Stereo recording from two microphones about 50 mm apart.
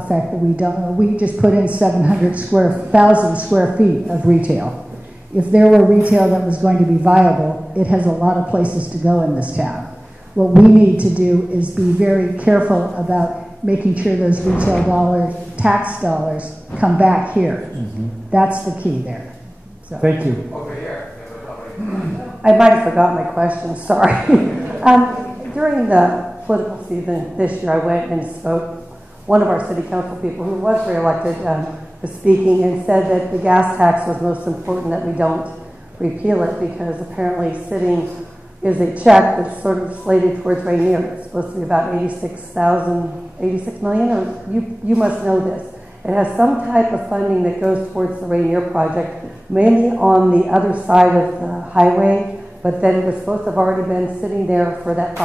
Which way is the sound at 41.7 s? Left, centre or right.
Right.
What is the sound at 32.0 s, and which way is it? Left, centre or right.
A woman's voice, right.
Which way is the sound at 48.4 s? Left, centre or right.
Centre.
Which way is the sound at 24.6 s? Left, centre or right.
Centre.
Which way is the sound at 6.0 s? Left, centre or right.
Centre.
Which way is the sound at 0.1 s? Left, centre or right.
Right.